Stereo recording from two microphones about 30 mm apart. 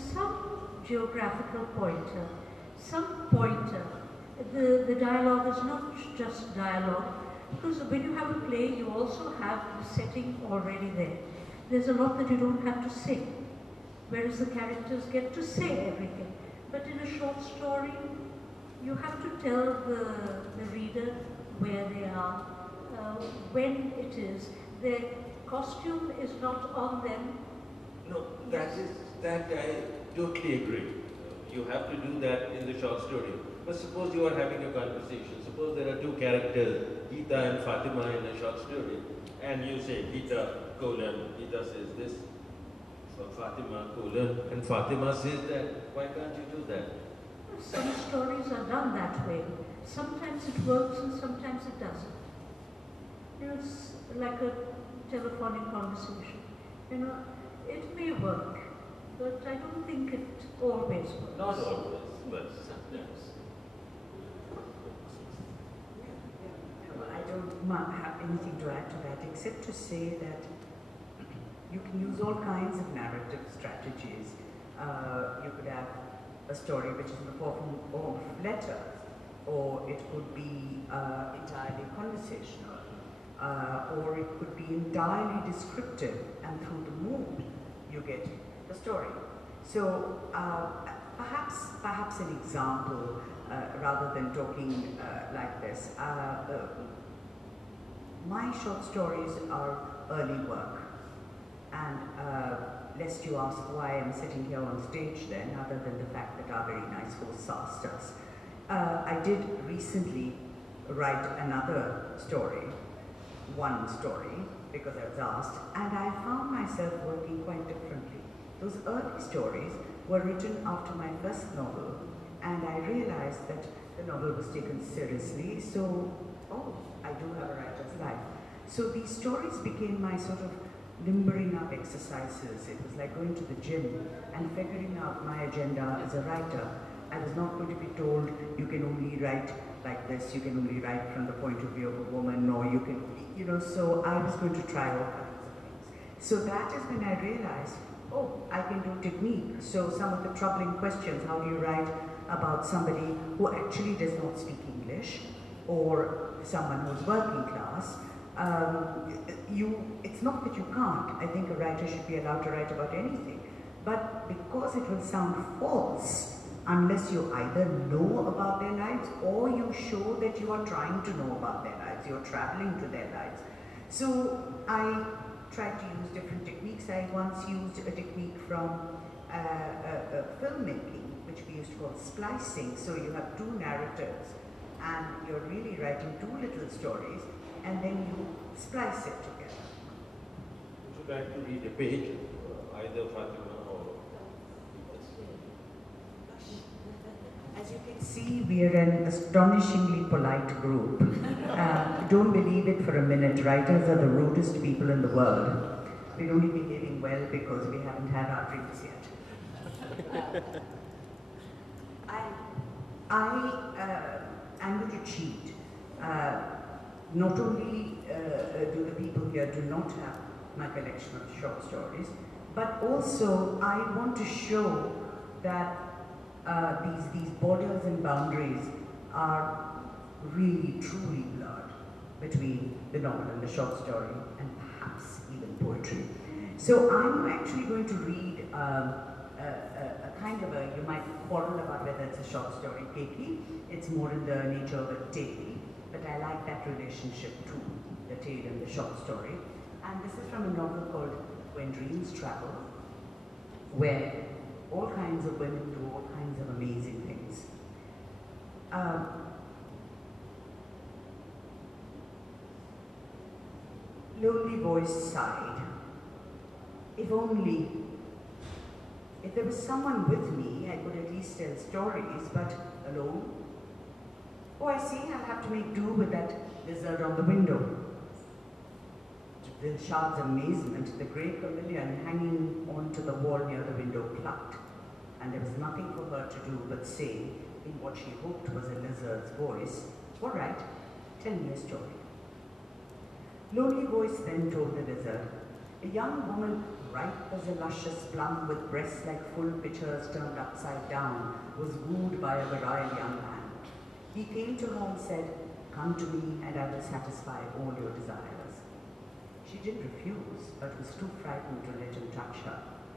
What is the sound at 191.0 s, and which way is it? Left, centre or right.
A man's voice, centre.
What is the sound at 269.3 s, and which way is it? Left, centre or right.
A man's voice, centre.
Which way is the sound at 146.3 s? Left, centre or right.
Centre.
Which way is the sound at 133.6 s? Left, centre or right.
Centre.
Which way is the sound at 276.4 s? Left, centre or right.
Centre.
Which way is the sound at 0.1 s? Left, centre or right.
Centre.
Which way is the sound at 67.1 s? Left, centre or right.
Centre.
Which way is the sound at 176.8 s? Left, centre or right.
Centre.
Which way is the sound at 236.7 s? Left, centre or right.
Centre.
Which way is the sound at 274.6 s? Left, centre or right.
Centre.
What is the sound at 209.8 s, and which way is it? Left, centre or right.
Speech, centre.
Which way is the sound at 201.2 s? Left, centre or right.
Centre.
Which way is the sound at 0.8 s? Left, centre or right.
Centre.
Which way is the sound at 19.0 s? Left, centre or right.
Centre.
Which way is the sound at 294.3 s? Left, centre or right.
Centre.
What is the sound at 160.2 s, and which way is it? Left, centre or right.
A man's voice, centre.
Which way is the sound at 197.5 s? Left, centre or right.
Centre.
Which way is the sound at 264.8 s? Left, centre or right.
Centre.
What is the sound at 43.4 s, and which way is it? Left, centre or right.
A man's voice, centre.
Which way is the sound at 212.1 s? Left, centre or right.
Centre.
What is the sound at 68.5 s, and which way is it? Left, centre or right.
A man's voice, centre.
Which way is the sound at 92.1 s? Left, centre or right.
Centre.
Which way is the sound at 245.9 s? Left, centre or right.
Centre.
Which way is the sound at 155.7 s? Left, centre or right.
Centre.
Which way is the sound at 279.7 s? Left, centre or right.
Centre.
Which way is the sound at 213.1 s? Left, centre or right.
Centre.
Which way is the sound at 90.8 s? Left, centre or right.
Centre.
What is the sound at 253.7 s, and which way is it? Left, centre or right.
A man's voice, centre.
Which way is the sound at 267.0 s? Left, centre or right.
Centre.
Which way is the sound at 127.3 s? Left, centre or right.
Centre.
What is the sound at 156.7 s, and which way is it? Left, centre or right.
A man's voice, centre.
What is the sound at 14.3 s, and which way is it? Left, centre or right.
A woman's voice, centre.